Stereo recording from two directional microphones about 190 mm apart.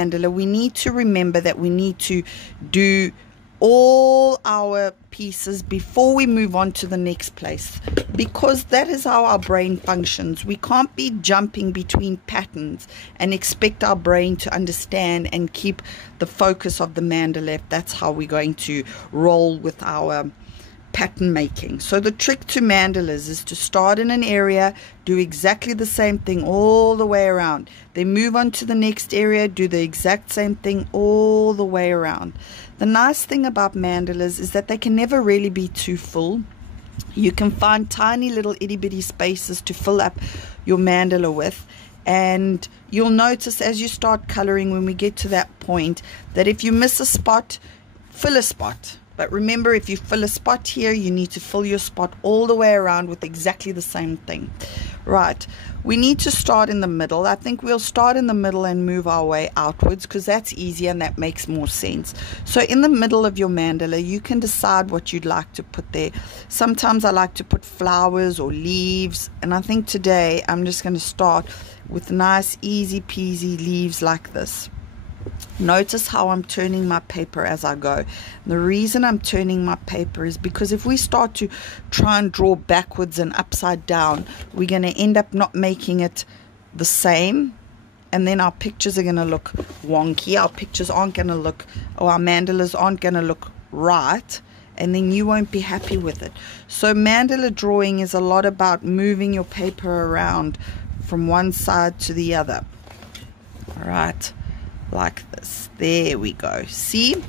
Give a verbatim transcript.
We need to remember that we need to do all our pieces before we move on to the next place, because that is how our brain functions. We can't be jumping between patterns and expect our brain to understand and keep the focus of the mandala if that's how we're going to roll with our pattern making. So the trick to mandalas is to start in an area, do exactly the same thing all the way around, then move on to the next area, do the exact same thing all the way around. The nice thing about mandalas is that they can never really be too full. You can find tiny little itty bitty spaces to fill up your mandala with, and you'll notice as you start coloring, when we get to that point, that if you miss a spot, fill a spot. But remember, if you fill a spot here, you need to fill your spot all the way around with exactly the same thing. Right, we need to start in the middle. I think we'll start in the middle and move our way outwards, because that's easier and that makes more sense. So in the middle of your mandala, you can decide what you'd like to put there. Sometimes I like to put flowers or leaves, and I think today I'm just going to start with nice easy peasy leaves like this. Notice how I'm turning my paper as I go. The reason I'm turning my paper is because if we start to try and draw backwards and upside down, we're going to end up not making it the same, and then our pictures are going to look wonky. Our pictures aren't going to look, or our mandalas aren't going to look right, and then you won't be happy with it. So mandala drawing is a lot about moving your paper around from one side to the other. All right. Like this. There we go. See,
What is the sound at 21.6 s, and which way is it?
Speech, 50° left (ahead or behind).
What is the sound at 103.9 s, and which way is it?
Speech, 45° left (ahead or behind).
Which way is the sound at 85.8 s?
45° left (ahead or behind).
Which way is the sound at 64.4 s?
45° left (ahead or behind).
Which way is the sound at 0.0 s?
45° left (ahead or behind).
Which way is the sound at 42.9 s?
45° left (ahead or behind).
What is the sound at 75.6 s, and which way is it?
Speech, 45° left (ahead or behind).